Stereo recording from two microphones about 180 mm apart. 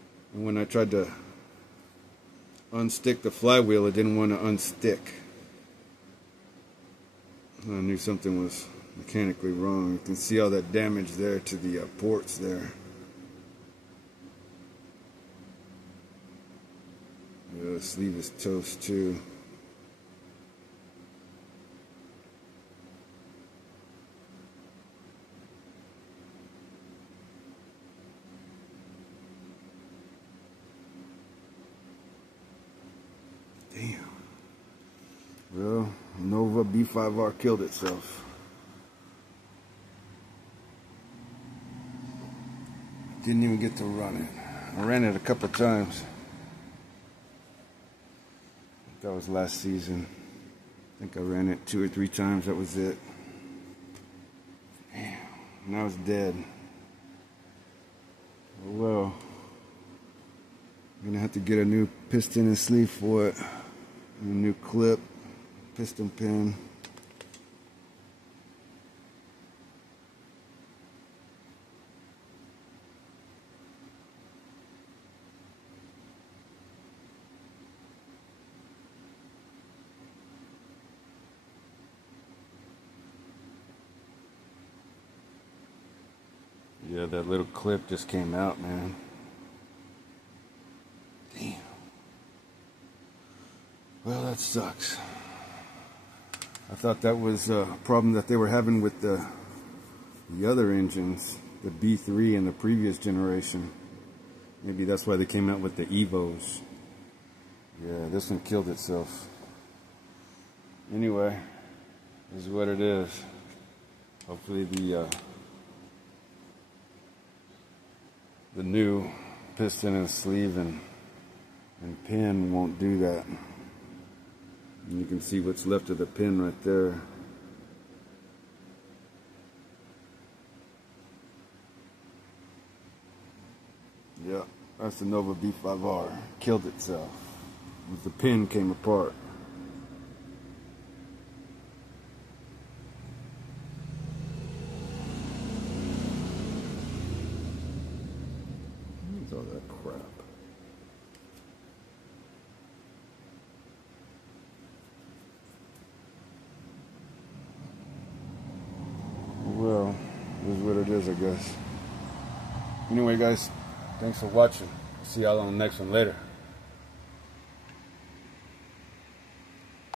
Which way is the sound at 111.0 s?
10° left (ahead or behind).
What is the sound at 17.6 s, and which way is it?
Speech, centre (ahead or behind).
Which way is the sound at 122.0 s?
10° left (ahead or behind).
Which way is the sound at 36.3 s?
10° left (ahead or behind).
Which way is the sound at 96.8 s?
10° left (ahead or behind).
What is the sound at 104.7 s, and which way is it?
Speech, 15° left (ahead or behind).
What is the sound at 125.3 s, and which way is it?
Speech, 10° left (ahead or behind).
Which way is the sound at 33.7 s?
15° right (ahead or behind).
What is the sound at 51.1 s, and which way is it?
Speech, 5° left (ahead or behind).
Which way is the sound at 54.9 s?
5° left (ahead or behind).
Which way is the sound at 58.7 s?
5° left (ahead or behind).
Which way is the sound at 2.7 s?
Centre (ahead or behind).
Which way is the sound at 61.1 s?
Centre (ahead or behind).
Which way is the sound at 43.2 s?
15° left (ahead or behind).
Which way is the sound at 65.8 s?
Centre (ahead or behind).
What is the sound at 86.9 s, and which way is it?
Speech, 5° left (ahead or behind).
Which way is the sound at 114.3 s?
10° right (ahead or behind).